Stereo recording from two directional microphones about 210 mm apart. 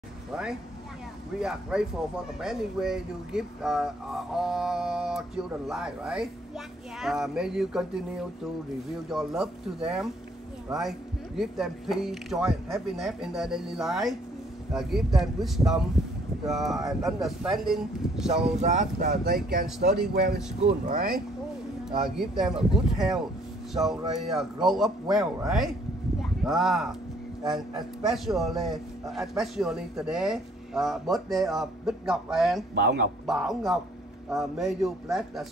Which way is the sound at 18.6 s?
40° right (ahead or behind).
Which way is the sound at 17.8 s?
Centre (ahead or behind).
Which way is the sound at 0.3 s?
5° right (ahead or behind).